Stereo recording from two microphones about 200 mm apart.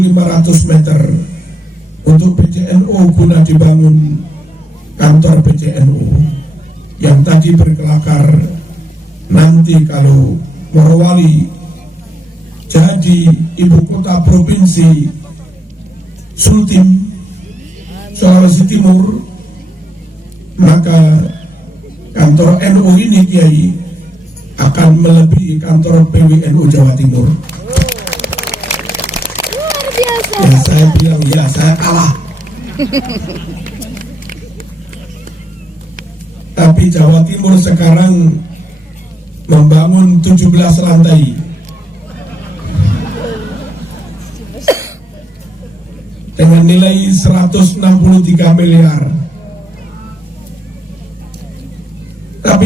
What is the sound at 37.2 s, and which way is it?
Mantra, 50° left (ahead or behind).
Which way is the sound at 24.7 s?
50° left (ahead or behind).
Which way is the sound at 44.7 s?
15° right (ahead or behind).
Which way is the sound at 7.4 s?
50° left (ahead or behind).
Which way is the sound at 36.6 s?
50° left (ahead or behind).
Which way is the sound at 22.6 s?
50° left (ahead or behind).